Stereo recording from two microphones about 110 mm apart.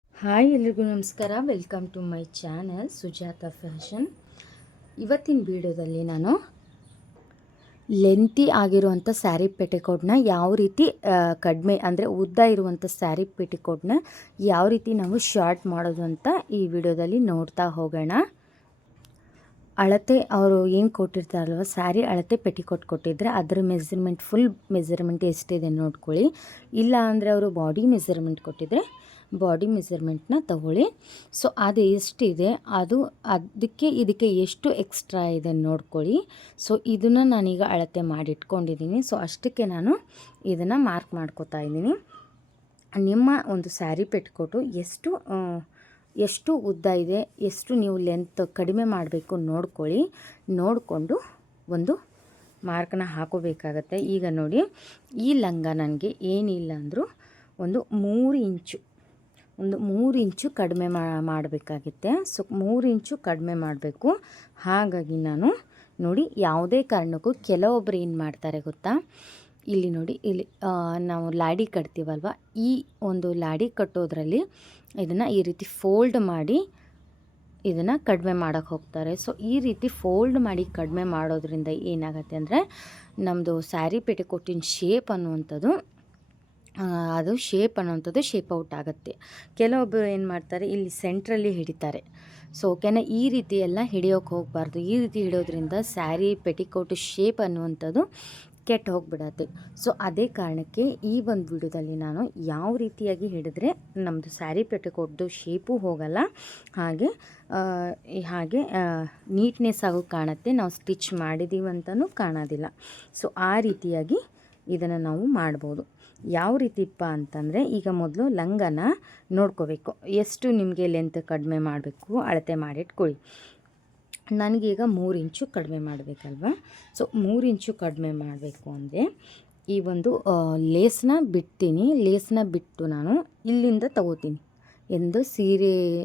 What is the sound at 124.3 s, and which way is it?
Speech, 25° left (ahead or behind).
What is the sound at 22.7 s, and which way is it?
Speech, 20° left (ahead or behind).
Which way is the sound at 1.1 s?
50° left (ahead or behind).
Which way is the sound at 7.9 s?
40° left (ahead or behind).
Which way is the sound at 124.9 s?
40° left (ahead or behind).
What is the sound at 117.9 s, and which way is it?
A woman's voice, 30° left (ahead or behind).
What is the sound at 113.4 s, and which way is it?
Speech, 20° left (ahead or behind).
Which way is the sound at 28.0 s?
45° left (ahead or behind).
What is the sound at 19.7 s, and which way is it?
A woman's voice, 20° left (ahead or behind).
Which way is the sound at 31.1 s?
45° left (ahead or behind).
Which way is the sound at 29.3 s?
40° left (ahead or behind).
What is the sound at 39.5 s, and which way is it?
Speech, 20° left (ahead or behind).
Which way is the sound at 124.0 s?
15° left (ahead or behind).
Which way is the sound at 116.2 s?
20° left (ahead or behind).